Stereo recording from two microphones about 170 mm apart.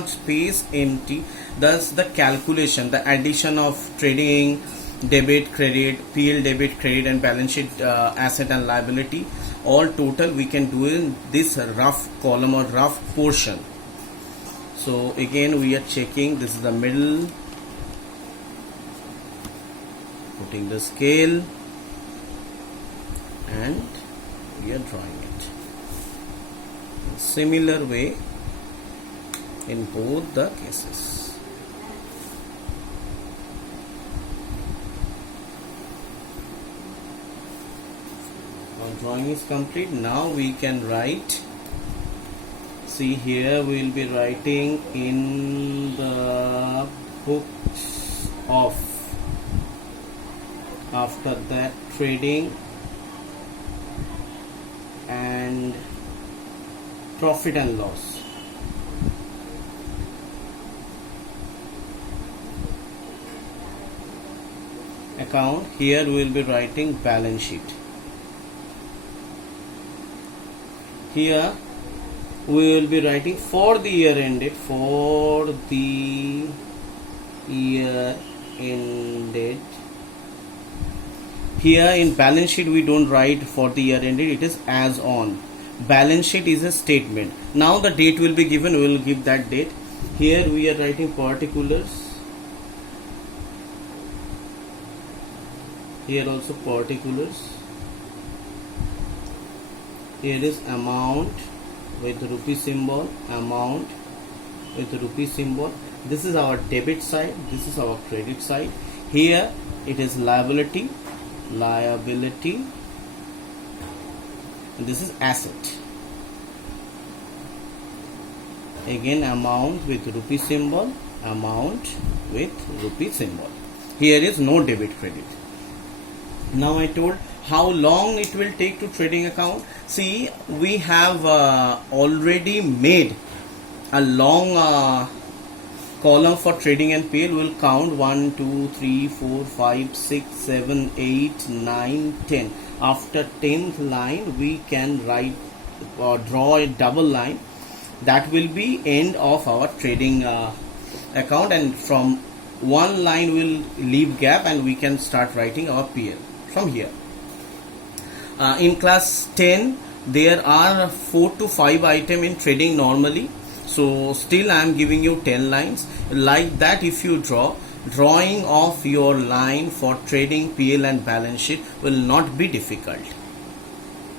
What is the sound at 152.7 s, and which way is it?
Speech, 70° left (ahead or behind).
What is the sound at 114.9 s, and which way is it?
Speech, 70° left (ahead or behind).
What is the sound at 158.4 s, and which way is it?
Speech, 80° left.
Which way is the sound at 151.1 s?
80° left.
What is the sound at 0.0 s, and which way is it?
Speech, 75° left (ahead or behind).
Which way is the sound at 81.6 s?
70° left (ahead or behind).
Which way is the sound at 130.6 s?
80° left.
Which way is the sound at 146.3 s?
60° left (ahead or behind).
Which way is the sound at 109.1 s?
70° left (ahead or behind).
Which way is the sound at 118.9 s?
65° left (ahead or behind).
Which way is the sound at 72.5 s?
65° left (ahead or behind).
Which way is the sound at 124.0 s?
75° left (ahead or behind).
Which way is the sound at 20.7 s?
85° left.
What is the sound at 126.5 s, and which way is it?
Speech, 70° left (ahead or behind).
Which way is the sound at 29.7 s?
70° left (ahead or behind).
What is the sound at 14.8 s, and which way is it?
Speech, 75° left (ahead or behind).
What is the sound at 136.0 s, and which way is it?
Speech, 75° left (ahead or behind).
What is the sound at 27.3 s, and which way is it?
Speech, 75° left (ahead or behind).